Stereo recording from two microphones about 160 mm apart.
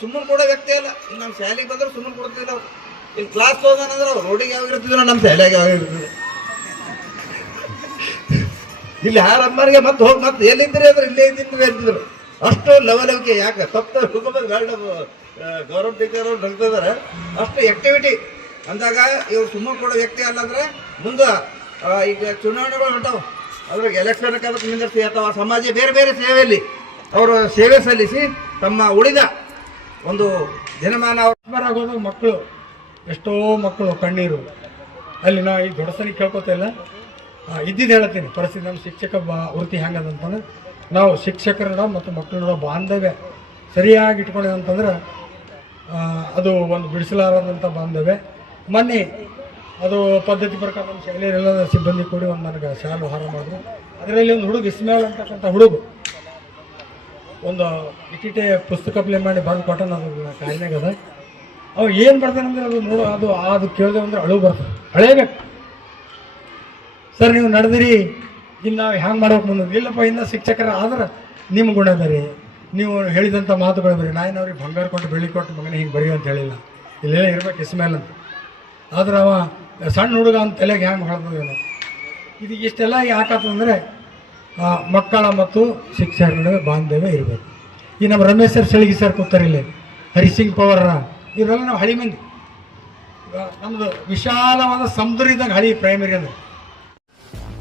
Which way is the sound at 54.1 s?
35° right (ahead or behind).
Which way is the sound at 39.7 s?
35° right (ahead or behind).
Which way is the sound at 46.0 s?
30° right (ahead or behind).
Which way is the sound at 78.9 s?
35° right (ahead or behind).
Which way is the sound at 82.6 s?
35° right (ahead or behind).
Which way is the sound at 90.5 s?
30° right (ahead or behind).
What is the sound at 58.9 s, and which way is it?
A man's voice, 30° right (ahead or behind).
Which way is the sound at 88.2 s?
35° right (ahead or behind).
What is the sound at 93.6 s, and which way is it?
A man's voice, 30° right (ahead or behind).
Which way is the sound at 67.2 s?
35° right (ahead or behind).